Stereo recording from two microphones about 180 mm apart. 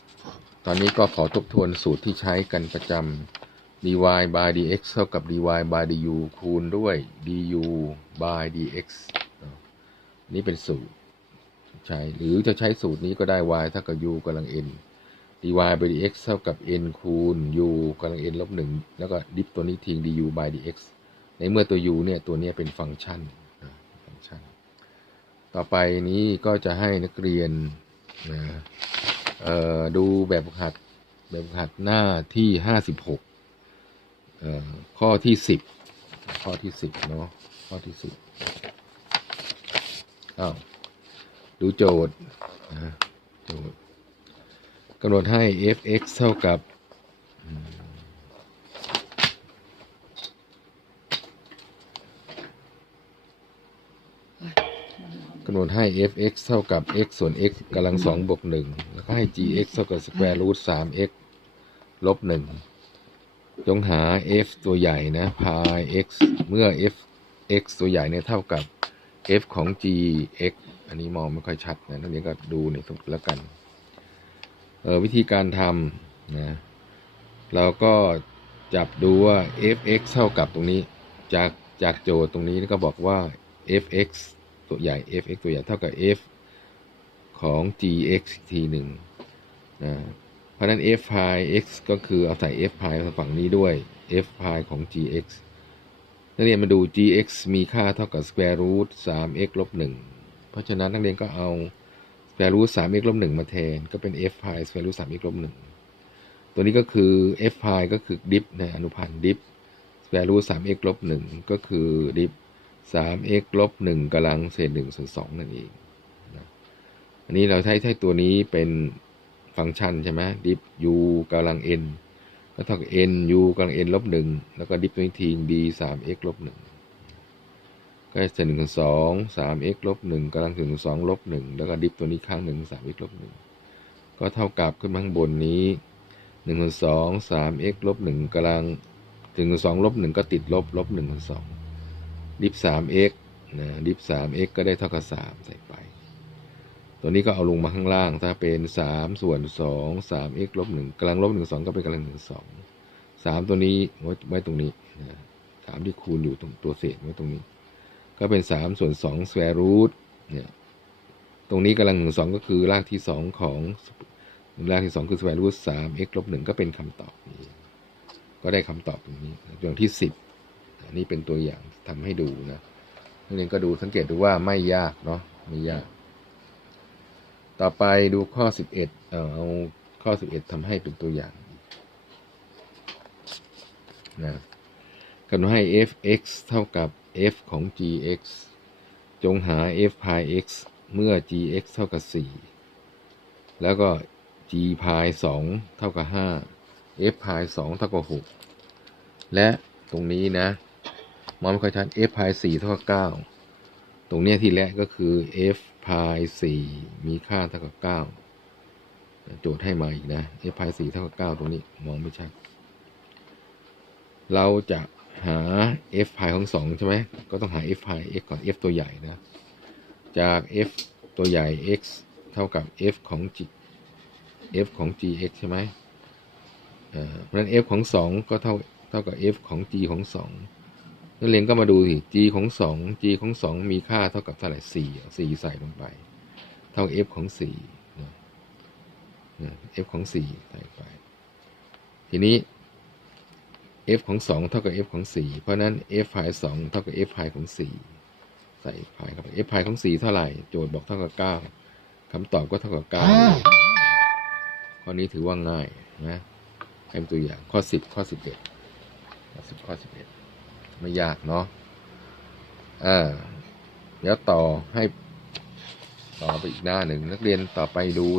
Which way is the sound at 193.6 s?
35° left (ahead or behind).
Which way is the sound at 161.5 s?
40° left (ahead or behind).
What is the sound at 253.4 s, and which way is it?
Music, 50° right (ahead or behind).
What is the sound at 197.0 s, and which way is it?
Speech, 20° left (ahead or behind).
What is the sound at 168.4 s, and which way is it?
Speech, 40° left (ahead or behind).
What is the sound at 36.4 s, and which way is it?
Speech, 25° left (ahead or behind).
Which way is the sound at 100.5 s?
30° left (ahead or behind).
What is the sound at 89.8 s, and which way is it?
Speech, 40° left (ahead or behind).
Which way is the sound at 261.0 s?
15° left (ahead or behind).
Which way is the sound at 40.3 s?
30° left (ahead or behind).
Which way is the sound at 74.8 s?
40° left (ahead or behind).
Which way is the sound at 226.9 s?
45° left (ahead or behind).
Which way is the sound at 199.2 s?
10° right (ahead or behind).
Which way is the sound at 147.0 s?
40° left (ahead or behind).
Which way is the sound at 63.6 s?
35° left (ahead or behind).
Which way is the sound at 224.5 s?
45° left (ahead or behind).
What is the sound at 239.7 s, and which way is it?
Speech, 45° left (ahead or behind).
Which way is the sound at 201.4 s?
10° right (ahead or behind).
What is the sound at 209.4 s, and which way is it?
Speech, 45° left (ahead or behind).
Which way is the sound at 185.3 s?
40° left (ahead or behind).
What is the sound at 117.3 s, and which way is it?
A man's voice, 40° left (ahead or behind).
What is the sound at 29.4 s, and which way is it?
Speech, 15° left (ahead or behind).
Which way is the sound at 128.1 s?
45° left (ahead or behind).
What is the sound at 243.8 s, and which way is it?
Speech, 45° left (ahead or behind).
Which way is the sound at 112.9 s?
40° left (ahead or behind).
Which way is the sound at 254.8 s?
45° left (ahead or behind).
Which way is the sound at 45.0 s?
35° left (ahead or behind).